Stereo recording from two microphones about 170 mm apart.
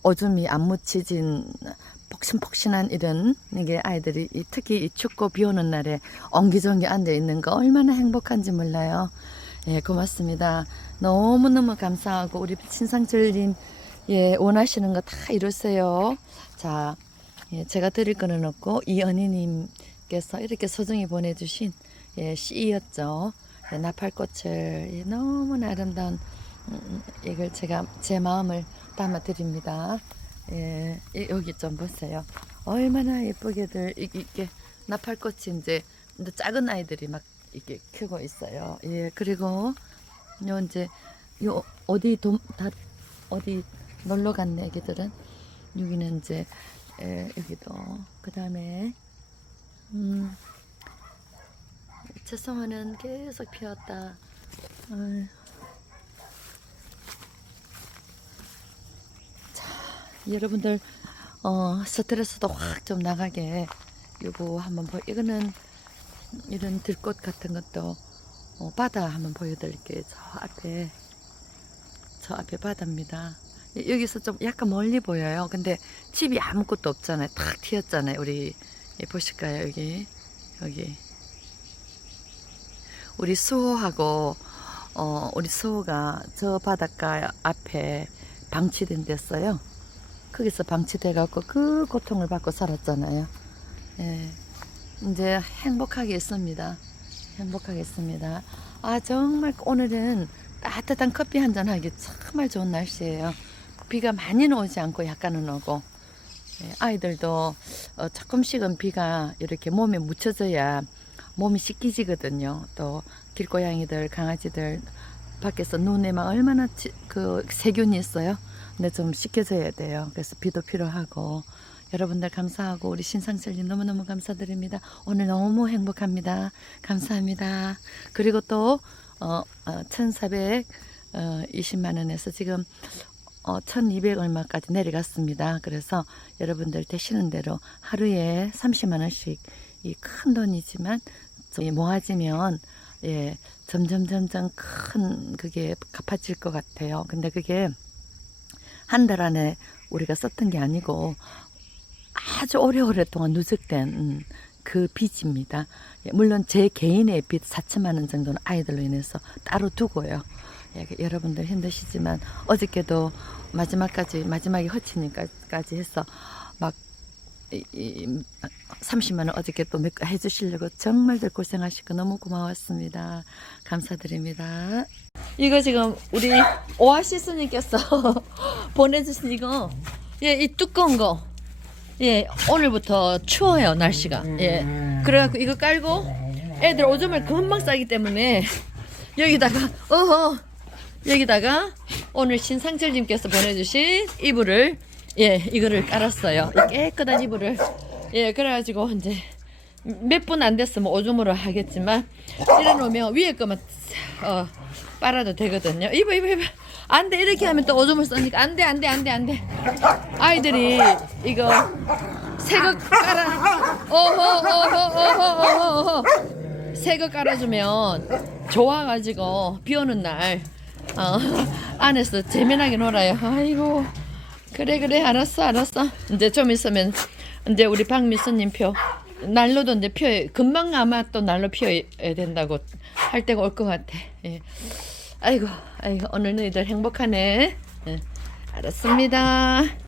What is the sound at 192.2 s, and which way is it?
Speech, centre (ahead or behind).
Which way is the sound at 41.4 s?
20° right (ahead or behind).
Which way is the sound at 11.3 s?
10° right (ahead or behind).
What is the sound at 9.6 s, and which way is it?
Speech, 25° left (ahead or behind).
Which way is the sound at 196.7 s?
15° left (ahead or behind).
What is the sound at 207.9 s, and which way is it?
A woman's voice, 25° left (ahead or behind).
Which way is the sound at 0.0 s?
15° left (ahead or behind).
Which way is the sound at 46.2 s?
5° right (ahead or behind).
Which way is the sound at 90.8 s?
20° left (ahead or behind).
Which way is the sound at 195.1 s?
Centre (ahead or behind).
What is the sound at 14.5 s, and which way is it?
Speech, 5° right (ahead or behind).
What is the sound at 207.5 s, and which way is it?
A woman's voice, 15° left (ahead or behind).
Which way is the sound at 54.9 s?
10° left (ahead or behind).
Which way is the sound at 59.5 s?
20° right (ahead or behind).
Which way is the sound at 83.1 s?
5° right (ahead or behind).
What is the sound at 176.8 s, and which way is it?
Speech, 5° left (ahead or behind).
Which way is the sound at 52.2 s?
5° right (ahead or behind).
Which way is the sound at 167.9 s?
Centre (ahead or behind).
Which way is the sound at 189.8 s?
20° right (ahead or behind).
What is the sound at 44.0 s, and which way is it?
Speech, 25° left (ahead or behind).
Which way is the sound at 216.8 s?
Centre (ahead or behind).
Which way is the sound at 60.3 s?
35° right (ahead or behind).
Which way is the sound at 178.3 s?
30° left (ahead or behind).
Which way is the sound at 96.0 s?
5° left (ahead or behind).